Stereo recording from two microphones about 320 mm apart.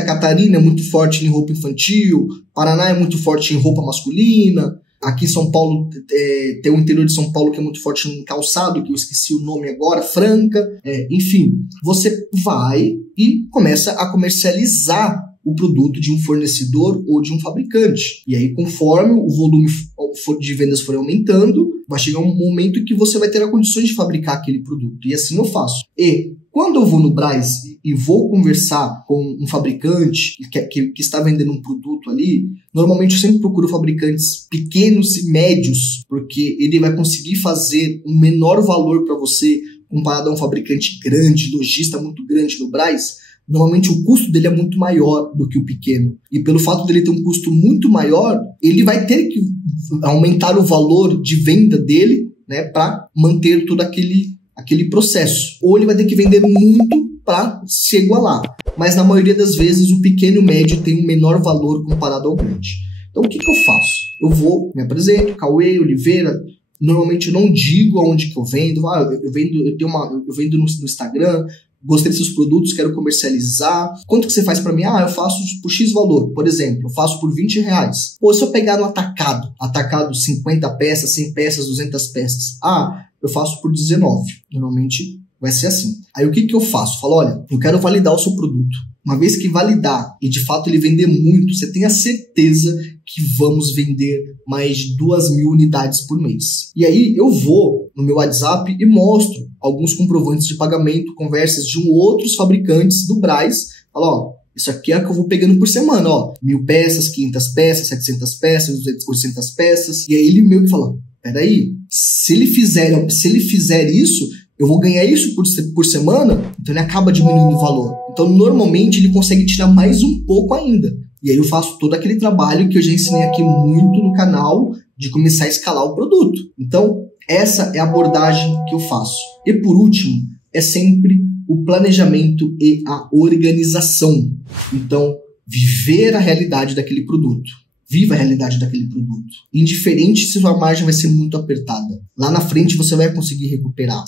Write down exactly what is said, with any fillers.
Catarina é muito forte em roupa infantil, Paraná é muito forte em roupa masculina, aqui São Paulo, é, tem o interior de São Paulo que é muito forte em calçado, que eu esqueci o nome agora, Franca, é, enfim, você vai e começa a comercializar o produto de um fornecedor ou de um fabricante. E aí, conforme o volume de vendas for aumentando, vai chegar um momento que você vai ter a condição de fabricar aquele produto. E assim eu faço. E quando eu vou no Brás e vou conversar com um fabricante que, que, que está vendendo um produto ali, normalmente eu sempre procuro fabricantes pequenos e médios, porque ele vai conseguir fazer um menor valor para você comparado a um fabricante grande, lojista muito grande no Brás. Normalmente o custo dele é muito maior do que o pequeno. E pelo fato dele ter um custo muito maior, ele vai ter que aumentar o valor de venda dele, né, para manter todo aquele, aquele processo. Ou ele vai ter que vender muito para se igualar. Mas na maioria das vezes o pequeno e o médio tem um menor valor comparado ao grande. Então o que, que eu faço? Eu vou, me apresento, Cauê, Oliveira. Normalmente eu não digo aonde que eu vendo. Ah, eu vendo, eu tenho uma, eu vendo no, no Instagram. Gostei desses produtos, quero comercializar. Quanto que você faz para mim? Ah, eu faço por X valor. Por exemplo, eu faço por vinte reais. Ou se eu pegar no atacado, atacado cinquenta peças, cem peças, duzentas peças. Ah, eu faço por dezenove. Normalmente vai ser assim. Aí o que que eu faço? Falo, olha, eu quero validar o seu produto. Uma vez que validar e de fato ele vender muito, você tem a certeza que vamos vender mais de duas mil unidades por mês. E aí eu vou no meu WhatsApp e mostro alguns comprovantes de pagamento, conversas de um outros fabricantes do Brás. Falo, ó, isso aqui é o que eu vou pegando por semana, ó, mil peças, quinhentas peças, setecentas peças, oitocentas peças. E aí ele meio que fala, peraí, se ele fizer, se ele fizer isso, eu vou ganhar isso por, por semana, então ele acaba diminuindo o valor. Então, normalmente, ele consegue tirar mais um pouco ainda. E aí eu faço todo aquele trabalho que eu já ensinei aqui muito no canal, de começar a escalar o produto. Então, essa é a abordagem que eu faço. E por último, é sempre o planejamento e a organização. Então, viver a realidade daquele produto. Viva a realidade daquele produto. Indiferente se sua margem vai ser muito apertada. Lá na frente você vai conseguir recuperar.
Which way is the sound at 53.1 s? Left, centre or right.
Centre.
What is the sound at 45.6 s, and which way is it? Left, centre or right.
Speech, centre.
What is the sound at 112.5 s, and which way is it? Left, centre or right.
Speech, centre.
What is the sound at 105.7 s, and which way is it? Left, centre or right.
Speech, centre.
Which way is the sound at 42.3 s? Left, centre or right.
Centre.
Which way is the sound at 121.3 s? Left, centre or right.
Centre.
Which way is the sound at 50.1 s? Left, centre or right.
Centre.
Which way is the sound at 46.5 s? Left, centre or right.
Centre.